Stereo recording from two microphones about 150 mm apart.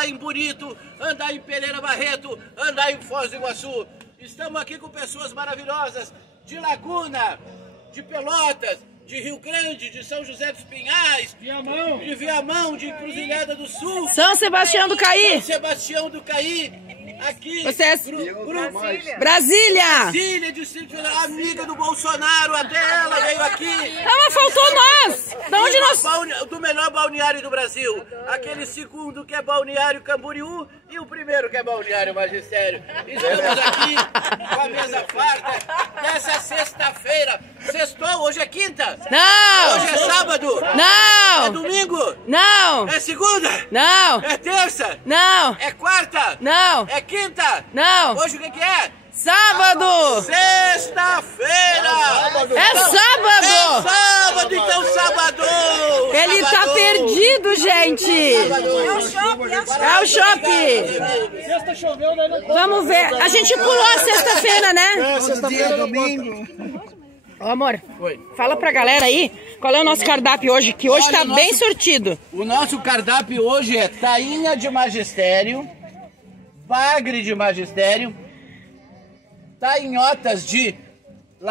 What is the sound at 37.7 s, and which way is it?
A man's voice, 25° left (ahead or behind).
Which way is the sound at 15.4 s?
50° right (ahead or behind).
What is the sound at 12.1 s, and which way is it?
A man's voice, 55° right (ahead or behind).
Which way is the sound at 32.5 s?
55° left (ahead or behind).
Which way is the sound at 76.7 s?
10° right (ahead or behind).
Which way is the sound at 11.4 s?
90° right.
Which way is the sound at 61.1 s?
45° right (ahead or behind).